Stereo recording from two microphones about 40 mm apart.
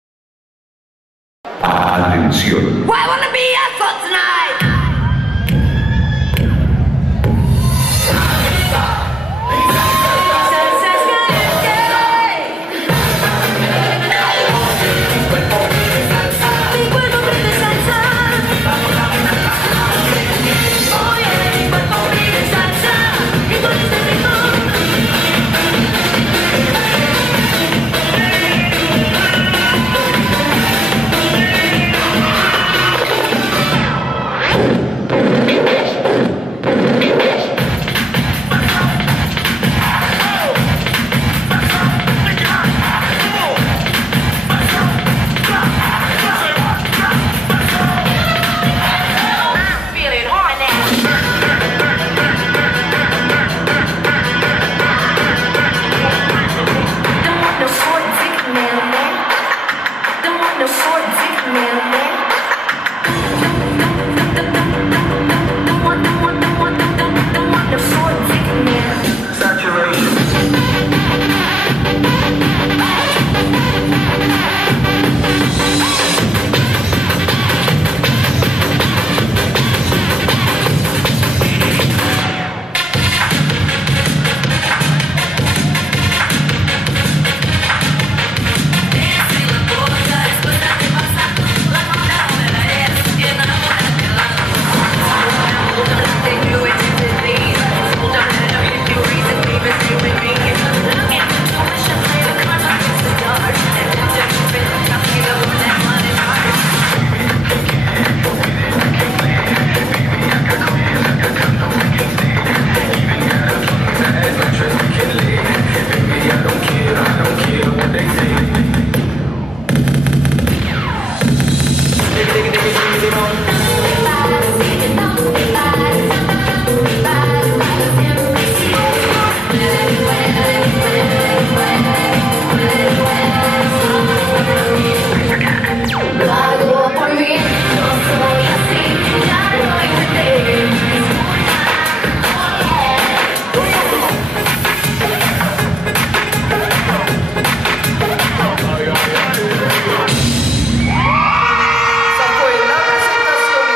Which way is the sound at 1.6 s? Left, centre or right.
Right.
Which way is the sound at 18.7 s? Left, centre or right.
Right.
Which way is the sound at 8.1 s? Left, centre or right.
Right.